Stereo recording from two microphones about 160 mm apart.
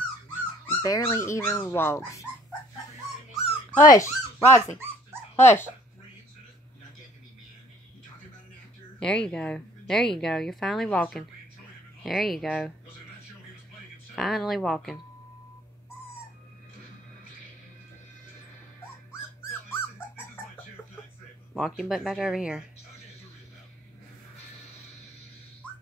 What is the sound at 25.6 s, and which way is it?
Whistle, 10° left (ahead or behind).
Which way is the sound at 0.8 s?
20° left (ahead or behind).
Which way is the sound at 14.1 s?
Centre (ahead or behind).